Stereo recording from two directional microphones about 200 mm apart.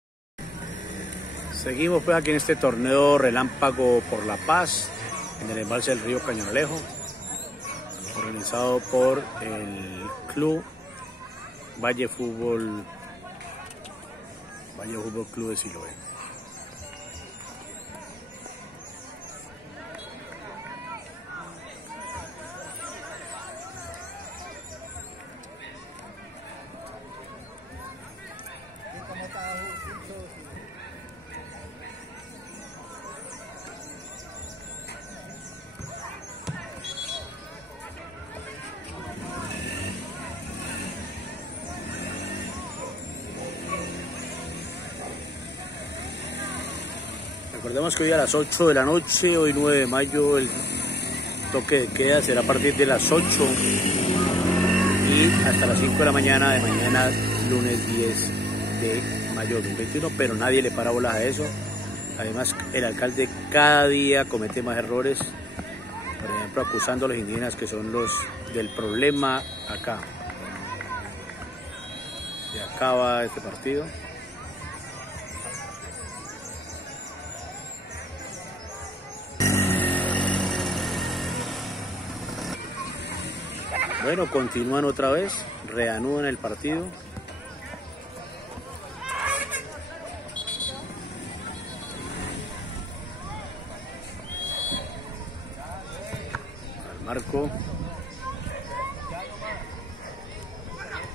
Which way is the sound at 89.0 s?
5° right (ahead or behind).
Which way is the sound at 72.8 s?
10° left (ahead or behind).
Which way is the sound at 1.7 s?
10° left (ahead or behind).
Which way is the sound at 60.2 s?
10° left (ahead or behind).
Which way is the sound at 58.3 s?
60° right (ahead or behind).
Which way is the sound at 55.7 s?
10° left (ahead or behind).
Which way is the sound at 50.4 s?
55° left (ahead or behind).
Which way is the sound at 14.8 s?
10° left (ahead or behind).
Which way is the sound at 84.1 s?
10° left (ahead or behind).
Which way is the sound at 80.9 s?
Centre (ahead or behind).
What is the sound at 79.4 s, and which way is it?
Music, 15° left (ahead or behind).